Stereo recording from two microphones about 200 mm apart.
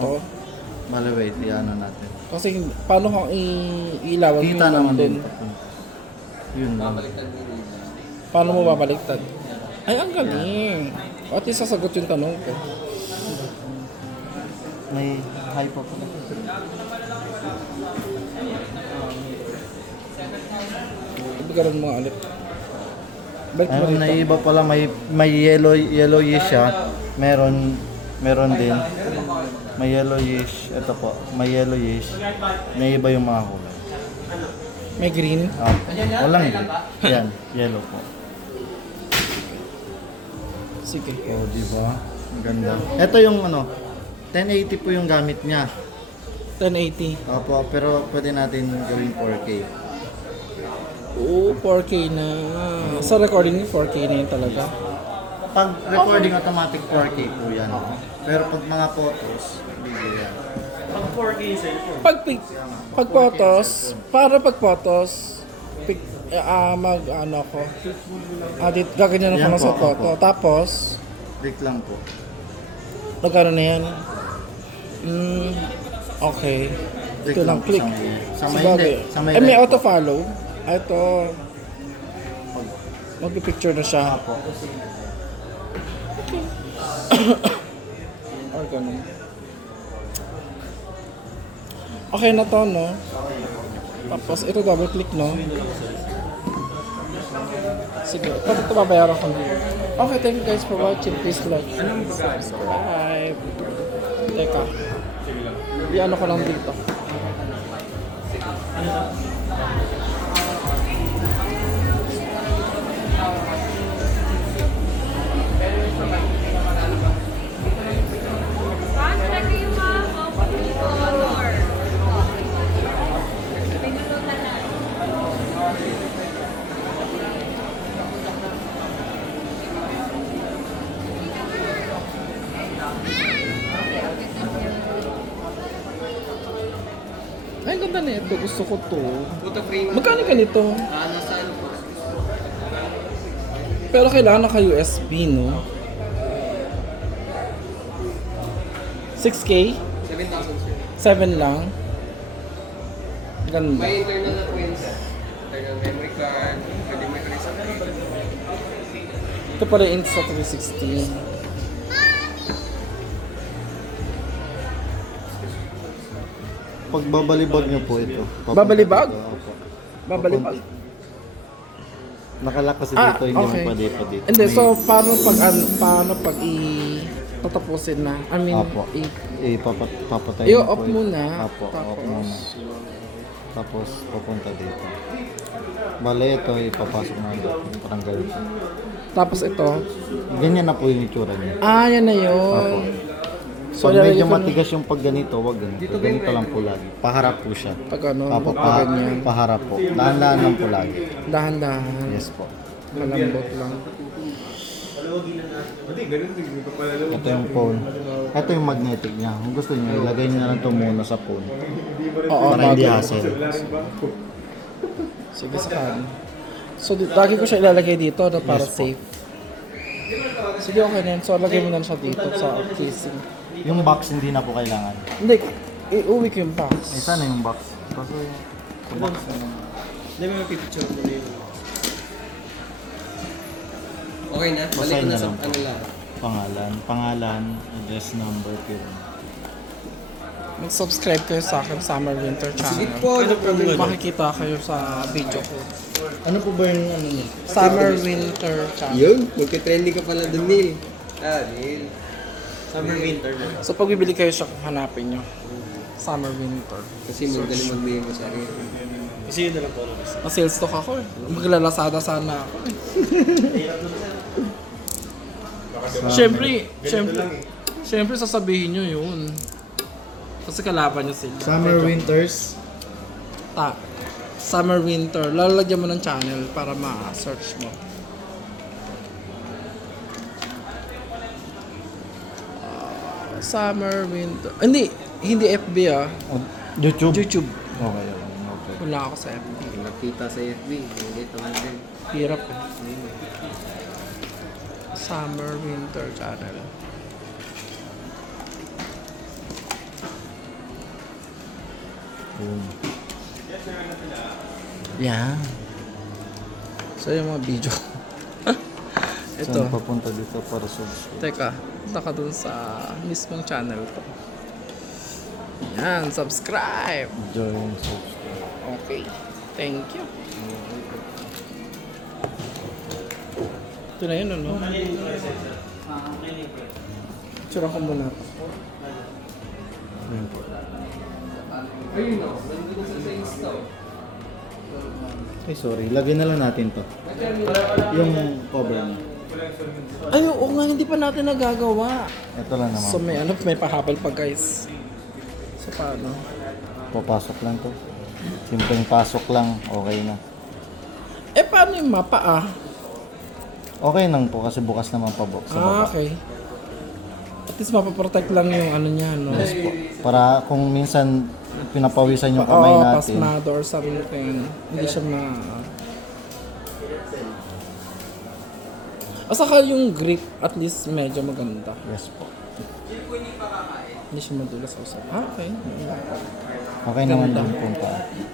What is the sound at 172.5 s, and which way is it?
A man's voice, 30° left (ahead or behind).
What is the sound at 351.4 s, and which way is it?
A woman's voice, 30° right (ahead or behind).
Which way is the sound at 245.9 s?
35° left (ahead or behind).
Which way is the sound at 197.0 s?
45° left (ahead or behind).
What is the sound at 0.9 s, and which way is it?
Speech, 50° left (ahead or behind).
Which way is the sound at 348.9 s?
30° left (ahead or behind).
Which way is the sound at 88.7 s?
40° right (ahead or behind).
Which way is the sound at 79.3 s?
35° right (ahead or behind).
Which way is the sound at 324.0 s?
5° right (ahead or behind).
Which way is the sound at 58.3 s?
55° left (ahead or behind).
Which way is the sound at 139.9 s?
40° right (ahead or behind).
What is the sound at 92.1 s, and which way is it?
A woman's voice, 30° right (ahead or behind).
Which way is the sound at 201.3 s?
20° right (ahead or behind).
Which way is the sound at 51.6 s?
30° right (ahead or behind).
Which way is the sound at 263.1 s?
40° left (ahead or behind).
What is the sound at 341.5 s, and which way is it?
Speech, 20° right (ahead or behind).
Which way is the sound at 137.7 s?
20° right (ahead or behind).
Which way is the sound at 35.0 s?
35° right (ahead or behind).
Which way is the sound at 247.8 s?
Centre (ahead or behind).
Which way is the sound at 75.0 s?
35° right (ahead or behind).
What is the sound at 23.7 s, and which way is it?
Speech, 45° left (ahead or behind).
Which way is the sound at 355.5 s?
30° right (ahead or behind).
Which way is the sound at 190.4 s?
35° left (ahead or behind).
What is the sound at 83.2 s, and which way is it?
A woman's voice, 35° right (ahead or behind).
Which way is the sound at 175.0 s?
Centre (ahead or behind).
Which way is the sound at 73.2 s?
35° right (ahead or behind).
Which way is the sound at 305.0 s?
10° right (ahead or behind).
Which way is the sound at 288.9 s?
5° right (ahead or behind).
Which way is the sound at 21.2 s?
40° right (ahead or behind).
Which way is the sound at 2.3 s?
35° right (ahead or behind).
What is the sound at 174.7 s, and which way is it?
Speech, 30° right (ahead or behind).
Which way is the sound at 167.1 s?
35° left (ahead or behind).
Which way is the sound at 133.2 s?
60° right (ahead or behind).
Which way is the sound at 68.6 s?
40° right (ahead or behind).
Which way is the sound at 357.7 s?
30° right (ahead or behind).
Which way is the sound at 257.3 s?
10° right (ahead or behind).